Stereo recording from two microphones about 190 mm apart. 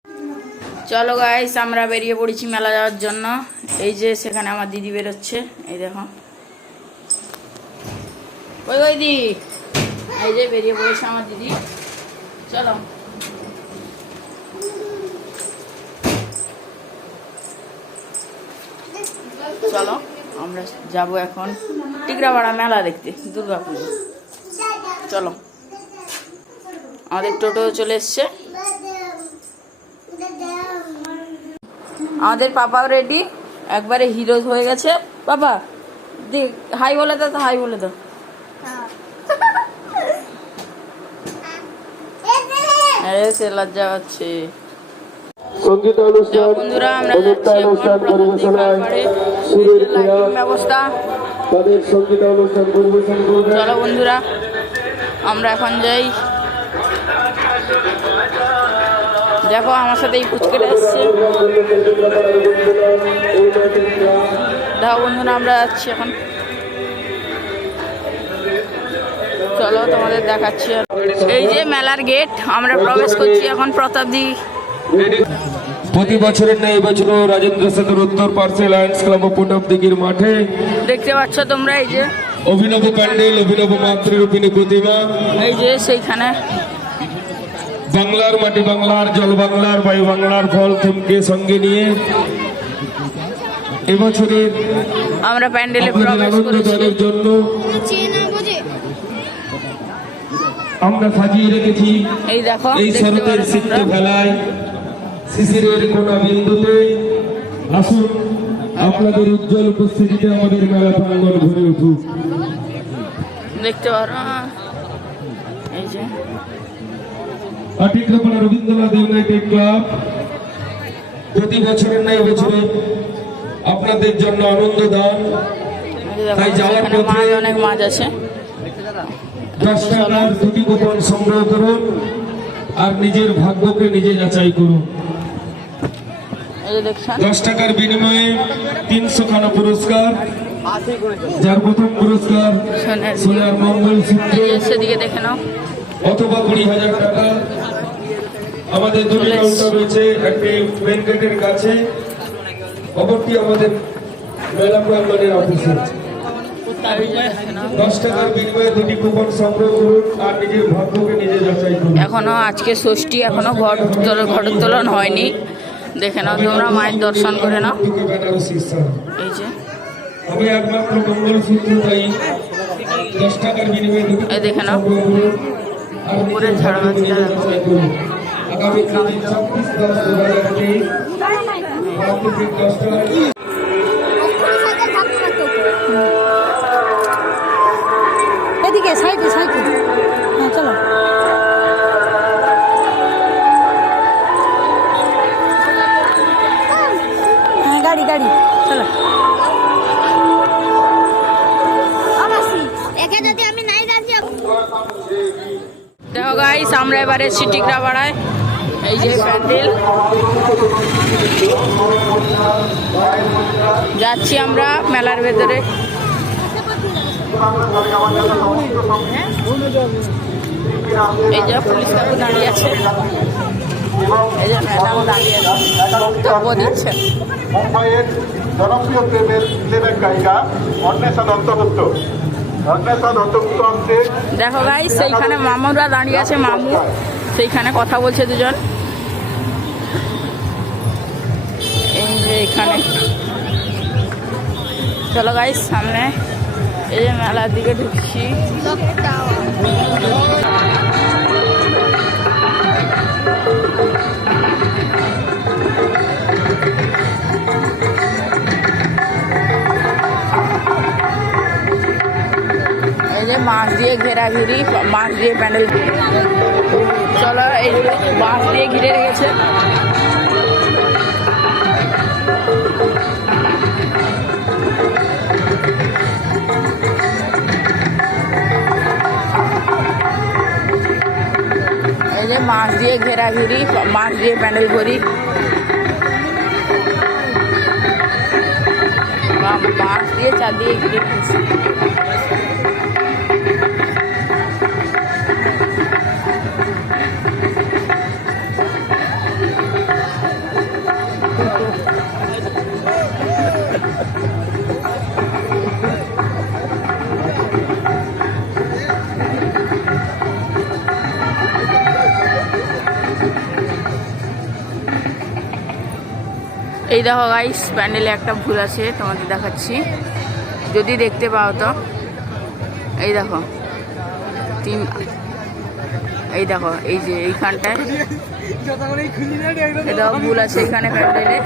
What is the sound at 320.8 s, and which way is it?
Speech, 5° right (ahead or behind).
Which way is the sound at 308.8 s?
60° right (ahead or behind).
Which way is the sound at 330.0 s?
15° right (ahead or behind).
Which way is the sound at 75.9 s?
Centre (ahead or behind).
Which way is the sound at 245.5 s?
Centre (ahead or behind).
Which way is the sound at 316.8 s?
Centre (ahead or behind).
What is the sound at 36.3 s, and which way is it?
A woman's voice, 10° right (ahead or behind).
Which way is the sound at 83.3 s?
65° right (ahead or behind).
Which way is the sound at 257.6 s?
75° right (ahead or behind).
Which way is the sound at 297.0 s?
65° right (ahead or behind).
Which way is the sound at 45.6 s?
25° left (ahead or behind).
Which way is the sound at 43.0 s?
Centre (ahead or behind).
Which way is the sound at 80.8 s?
10° right (ahead or behind).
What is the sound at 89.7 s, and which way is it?
A man's voice, 10° left (ahead or behind).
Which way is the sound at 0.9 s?
5° left (ahead or behind).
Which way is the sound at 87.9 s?
55° right (ahead or behind).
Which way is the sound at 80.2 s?
25° right (ahead or behind).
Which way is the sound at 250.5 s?
60° right (ahead or behind).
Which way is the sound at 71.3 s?
5° right (ahead or behind).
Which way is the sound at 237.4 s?
5° right (ahead or behind).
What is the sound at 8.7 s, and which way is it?
A woman's voice, 20° left (ahead or behind).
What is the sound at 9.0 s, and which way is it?
A woman's voice, 40° left (ahead or behind).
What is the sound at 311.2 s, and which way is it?
Music, 65° right (ahead or behind).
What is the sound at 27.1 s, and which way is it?
Speech, centre (ahead or behind).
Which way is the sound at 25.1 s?
5° left (ahead or behind).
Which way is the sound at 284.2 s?
15° right (ahead or behind).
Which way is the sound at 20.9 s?
5° left (ahead or behind).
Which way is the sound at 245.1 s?
15° right (ahead or behind).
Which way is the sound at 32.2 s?
15° right (ahead or behind).